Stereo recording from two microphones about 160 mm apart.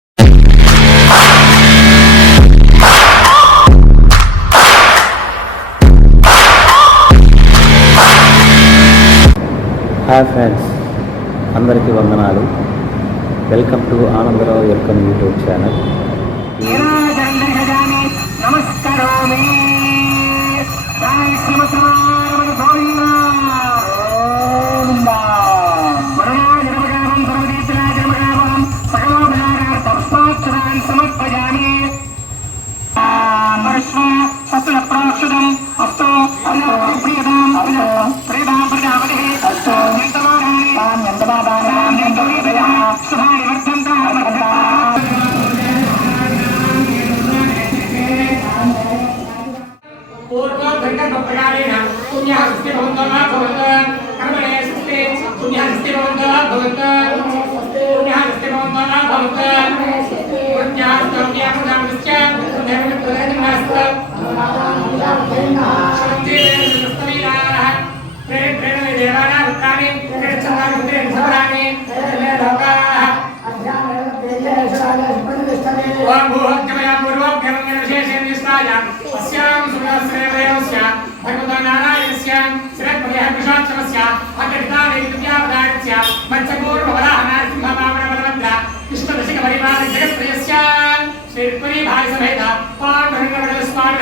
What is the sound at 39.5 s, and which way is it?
Music, 10° left (ahead or behind).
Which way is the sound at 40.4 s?
15° left (ahead or behind).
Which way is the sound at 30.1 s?
15° left (ahead or behind).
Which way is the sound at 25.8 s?
15° left (ahead or behind).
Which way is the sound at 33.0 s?
10° left (ahead or behind).